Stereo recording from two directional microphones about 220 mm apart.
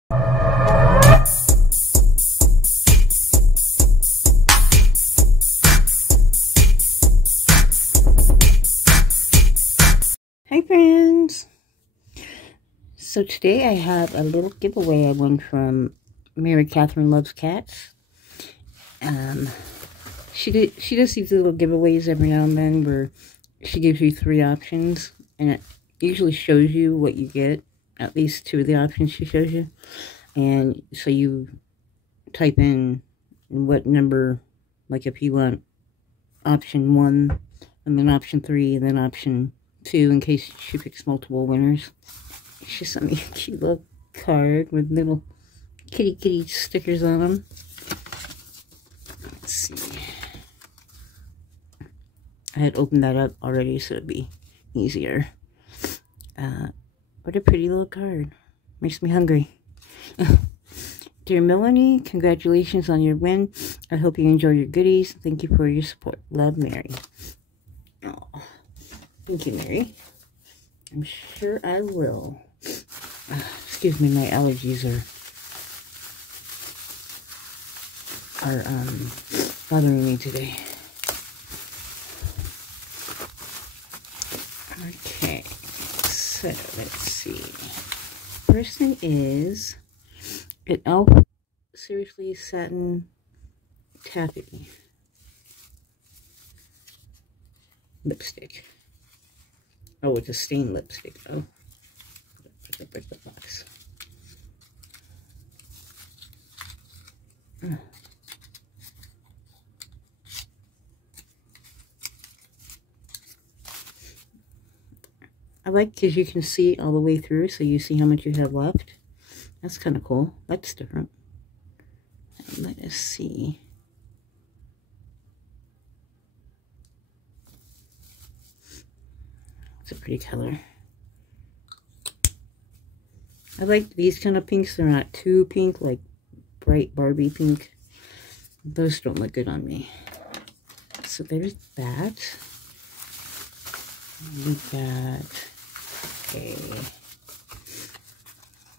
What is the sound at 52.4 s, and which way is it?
Speech, 50° left (ahead or behind).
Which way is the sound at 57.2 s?
55° left (ahead or behind).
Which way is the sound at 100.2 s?
45° left (ahead or behind).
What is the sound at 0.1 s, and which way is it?
Music, centre (ahead or behind).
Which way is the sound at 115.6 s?
50° left (ahead or behind).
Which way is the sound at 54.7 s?
50° left (ahead or behind).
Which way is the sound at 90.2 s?
45° left (ahead or behind).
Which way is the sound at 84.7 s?
50° left (ahead or behind).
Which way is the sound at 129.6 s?
45° left (ahead or behind).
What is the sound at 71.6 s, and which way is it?
Speech, 50° left (ahead or behind).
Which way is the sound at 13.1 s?
40° left (ahead or behind).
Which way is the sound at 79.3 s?
50° left (ahead or behind).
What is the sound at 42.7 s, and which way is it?
Speech, 45° left (ahead or behind).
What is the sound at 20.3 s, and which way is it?
Speech, 45° left (ahead or behind).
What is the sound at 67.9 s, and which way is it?
Burping, 50° left (ahead or behind).